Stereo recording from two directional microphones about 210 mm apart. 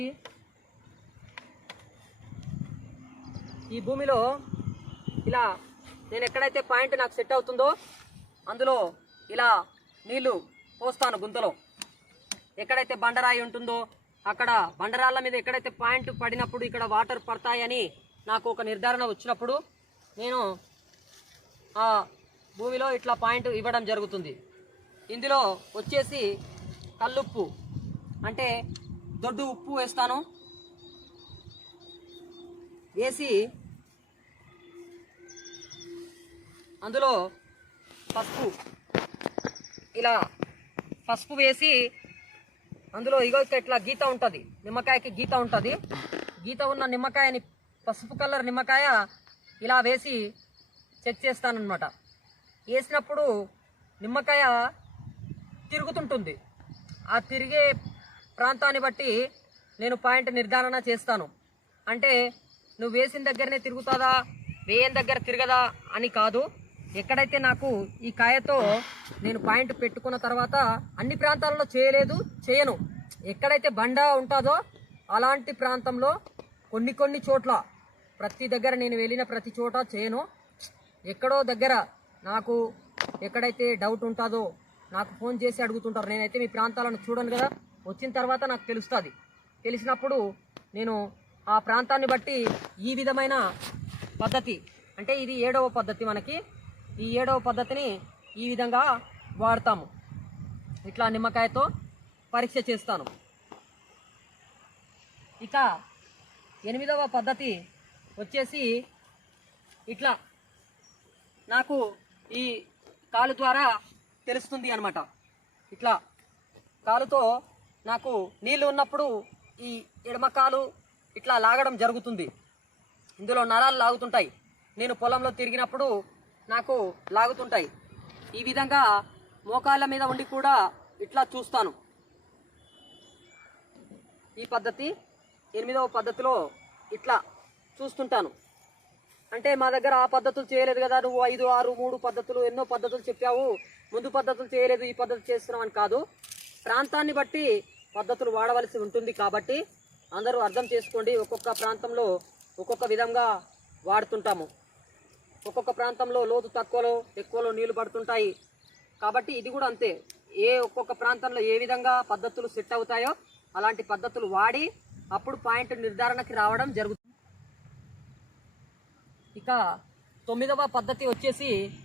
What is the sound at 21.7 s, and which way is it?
A man's voice, 5° right (ahead or behind).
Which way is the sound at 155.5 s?
15° right (ahead or behind).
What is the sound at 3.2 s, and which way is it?
Wild animals, 40° right (ahead or behind).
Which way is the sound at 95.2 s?
10° right (ahead or behind).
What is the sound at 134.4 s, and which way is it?
A man's voice, 20° right (ahead or behind).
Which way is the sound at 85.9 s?
15° right (ahead or behind).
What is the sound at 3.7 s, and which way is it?
A man's voice, 5° right (ahead or behind).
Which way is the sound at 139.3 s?
15° right (ahead or behind).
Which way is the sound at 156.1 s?
10° left (ahead or behind).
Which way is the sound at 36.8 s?
5° right (ahead or behind).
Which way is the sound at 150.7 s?
15° right (ahead or behind).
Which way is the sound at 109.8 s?
20° right (ahead or behind).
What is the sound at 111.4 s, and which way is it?
Speech, 15° right (ahead or behind).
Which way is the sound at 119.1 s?
15° right (ahead or behind).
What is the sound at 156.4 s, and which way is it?
Speech, 15° right (ahead or behind).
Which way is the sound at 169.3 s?
15° right (ahead or behind).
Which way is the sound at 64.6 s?
15° right (ahead or behind).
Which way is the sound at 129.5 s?
15° right (ahead or behind).